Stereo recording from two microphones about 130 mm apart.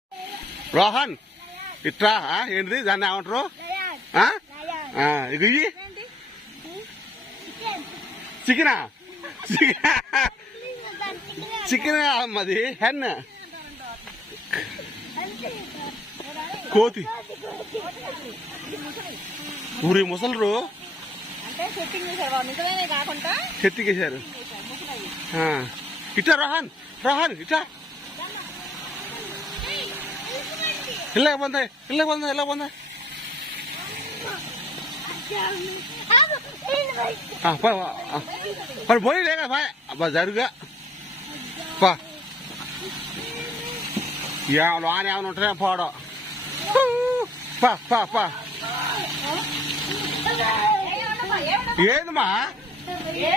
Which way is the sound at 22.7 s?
30° right (ahead or behind).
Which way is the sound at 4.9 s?
15° right (ahead or behind).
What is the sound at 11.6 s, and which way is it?
Speech, centre (ahead or behind).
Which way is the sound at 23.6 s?
Centre (ahead or behind).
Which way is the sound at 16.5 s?
Centre (ahead or behind).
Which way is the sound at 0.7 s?
Centre (ahead or behind).